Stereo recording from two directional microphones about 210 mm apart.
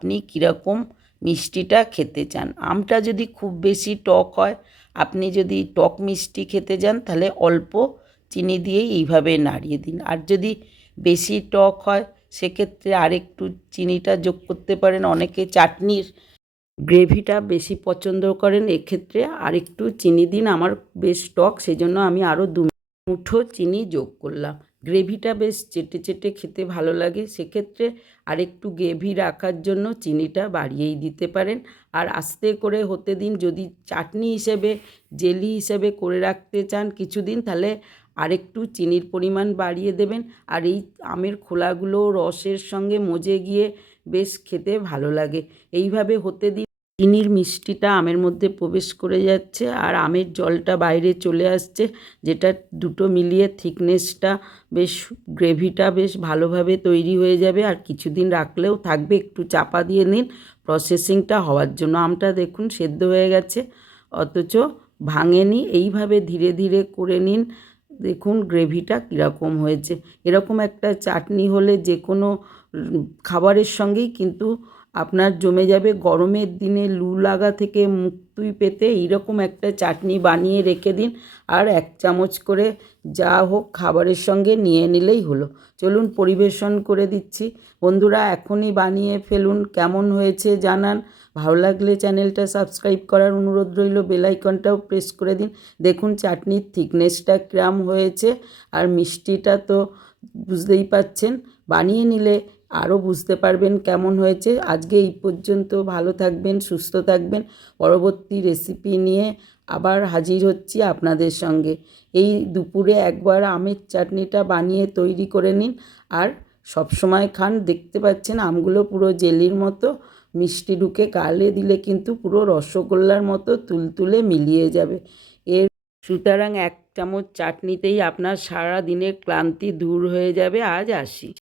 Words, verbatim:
আপনি কীরকম মিষ্টিটা খেতে চান। আমটা যদি খুব বেশি টক হয়, আপনি যদি টক মিষ্টি খেতে চান তাহলে অল্প চিনি দিয়েই এইভাবে নাড়িয়ে দিন। আর যদি বেশি টক হয় সেক্ষেত্রে আরেকটু চিনিটা যোগ করতে পারেন। অনেকে চাটনির গ্রেভিটা বেশি পছন্দ করেন, এক্ষেত্রে আরেকটু চিনি দিন। আমার বেশ টক, সেজন্য আমি আরও দু মুঠো চিনি যোগ করলাম। গ্রেভিটা বেশ চেটে চেটে খেতে ভালো লাগে, সেক্ষেত্রে আরেকটু গ্রেভি রাখার জন্য চিনিটা বাড়িয়েই দিতে পারেন। আর আস্তে করে হতে দিন। যদি চাটনি হিসেবে জেলি হিসেবে করে রাখতে চান কিছুদিন, তাহলে আরেকটু চিনির পরিমাণ বাড়িয়ে দেবেন। আর এই আমের খোলাগুলো রসের সঙ্গে মজে গিয়ে বেশ খেতে ভালো লাগে। এইভাবে হতে দিন। চিনির মিষ্টিটা আমের মধ্যে প্রবেশ করে যাচ্ছে আর আমের জলটা বাইরে চলে আসছে, যেটা দুটো মিলিয়ে থিকনেসটা বেশ, গ্রেভিটা বেশ ভালোভাবে তৈরি হয়ে যাবে। আর কিছুদিন রাখলেও থাকবে। একটু চাপা দিয়ে নিন প্রসেসিংটা হওয়ার জন্য। আমটা দেখুন সেদ্ধ হয়ে গেছে, অথচ ভাঙেনি। এইভাবে ধীরে ধীরে করে নিন। দেখুন গ্রেভিটা কীরকম হয়েছে। এরকম একটা চাটনি হলে যে কোনো খাবারের সঙ্গেই কিন্তু আপনার জমে যাবে। গরমের দিনে লু লাগা থেকে মুক্তি পেতে এইরকম একটা চাটনি বানিয়ে রেখে দিন। আর এক চামচ করে যা হোক খাবারের সঙ্গে নিয়ে নিলেই হলো। চলুন পরিবেশন করে দিচ্ছি। বন্ধুরা এখনই বানিয়ে ফেলুন। কেমন হয়েছে জানান। ভালো লাগলে চ্যানেলটা সাবস্ক্রাইব করার অনুরোধ রইল। বেল আইকনটাও প্রেস করে দিন। দেখুন চাটনির থিকনেসটা কিরম হয়েছে। আর মিষ্টিটা তো বুঝতেই পাচ্ছেন, বানিয়ে নিলে আরও বুঝতে পারবেন কেমন হয়েছে। আজকে এই পর্যন্ত। ভালো থাকবেন, সুস্থ থাকবেন। পরবর্তী রেসিপি নিয়ে আবার হাজির হচ্ছি আপনাদের সঙ্গে। এই দুপুরে একবার আমের চাটনিটা বানিয়ে তৈরি করে নিন আর সব সময় খান। দেখতে পাচ্ছেন আমগুলো পুরো জেলির মতো, মিষ্টি ঢুকে গালে দিলে কিন্তু পুরো রসগোল্লার মতো তুলতুলে মিলিয়ে যাবে। এর সুতরাং এক চামচ চাটনিতেই আপনার সারা দিনের ক্লান্তি দূর হয়ে যাবে। আজ আসি।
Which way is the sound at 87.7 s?
15° right (ahead or behind).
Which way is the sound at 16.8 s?
10° right (ahead or behind).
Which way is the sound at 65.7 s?
10° right (ahead or behind).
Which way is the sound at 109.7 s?
20° right (ahead or behind).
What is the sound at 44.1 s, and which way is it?
Speech, 10° right (ahead or behind).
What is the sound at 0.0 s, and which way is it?
Speech, centre (ahead or behind).